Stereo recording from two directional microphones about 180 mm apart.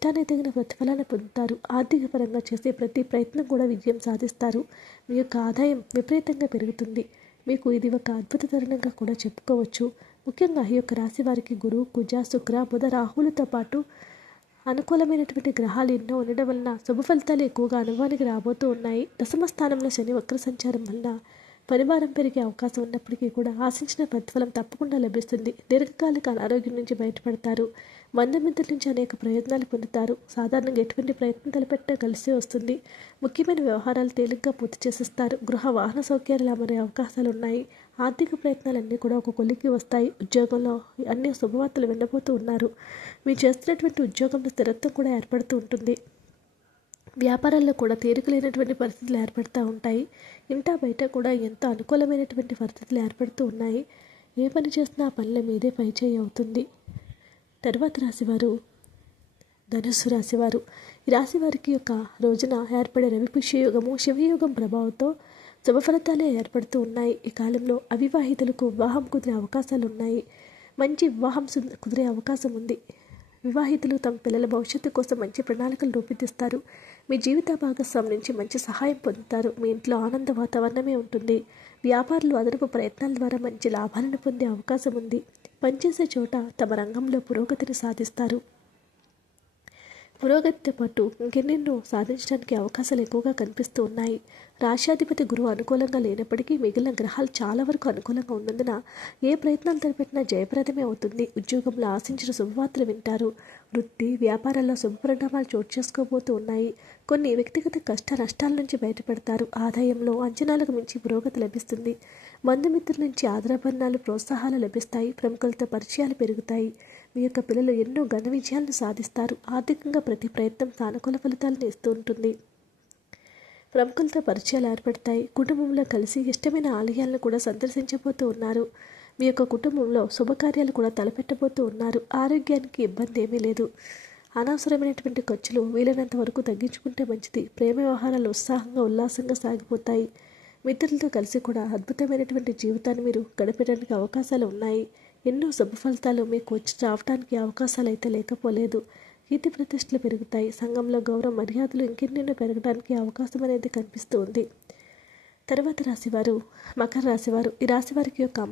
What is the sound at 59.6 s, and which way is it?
A woman's voice, 25° left (ahead or behind).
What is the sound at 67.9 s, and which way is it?
A woman's voice, 25° left (ahead or behind).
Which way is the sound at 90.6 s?
30° left (ahead or behind).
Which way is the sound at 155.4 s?
30° left (ahead or behind).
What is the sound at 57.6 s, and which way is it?
Speech, 35° left (ahead or behind).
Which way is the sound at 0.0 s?
20° left (ahead or behind).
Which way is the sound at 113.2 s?
20° left (ahead or behind).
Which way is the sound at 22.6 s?
25° left (ahead or behind).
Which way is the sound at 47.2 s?
30° left (ahead or behind).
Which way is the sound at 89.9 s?
30° left (ahead or behind).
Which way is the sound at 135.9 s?
20° left (ahead or behind).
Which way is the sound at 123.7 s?
25° left (ahead or behind).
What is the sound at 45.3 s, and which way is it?
A woman's voice, 30° left (ahead or behind).